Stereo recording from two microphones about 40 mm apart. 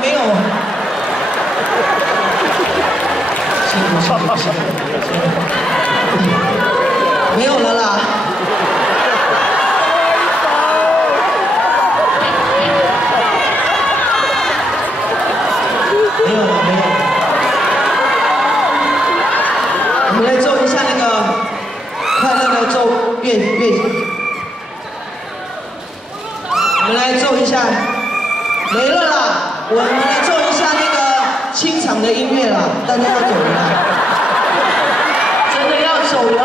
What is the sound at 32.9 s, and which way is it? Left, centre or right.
Speech, left.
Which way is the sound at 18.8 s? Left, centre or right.
Centre.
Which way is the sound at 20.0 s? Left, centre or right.
Centre.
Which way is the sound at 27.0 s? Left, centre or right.
Left.